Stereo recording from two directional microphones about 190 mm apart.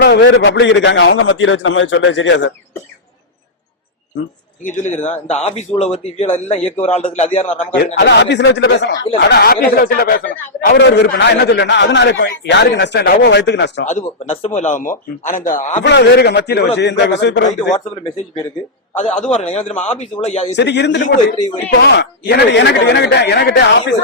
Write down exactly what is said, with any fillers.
வேறு பப்ளிக் இருக்காங்க, அவங்க மத்தியில வச்சு நம்ம சொல்ல சரியா சார்? நீங்க சொல்லுங்க இந்த ஆபீஸ் உள்ள வந்து இவ்வளவு எல்லாம் இயக்க ஒரு ஆள்றதுல அதிகாரம் நமக்கு அதான் ஆபீஸ்ல வச்சுல பேசணும். அட ஆபீஸ்ல வச்சுல பேசணும். அவர் ஒரு விருப்பம். நான் என்ன சொல்றேன்னா அதனால இப்ப யாருக்கு நஷ்டம் இல்ல, அவ வயித்துக்கு நஷ்டம். அது நஷ்டமும் இல்லாமோ ஆனா இந்த இவ்வளவு வேறுக மத்தியில வச்சு இந்த வாட்ஸ்அப்ல மெசேஜ் போயிருக்கு. அது அது வர ஆபீஸ் உள்ள சரி இருந்துட்டு இப்போ எனக்கு எனக்கு எனக்கு ஆபீஸ்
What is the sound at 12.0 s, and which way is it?
Speech, 65° left (ahead or behind).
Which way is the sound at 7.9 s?
65° left (ahead or behind).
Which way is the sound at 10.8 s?
65° left (ahead or behind).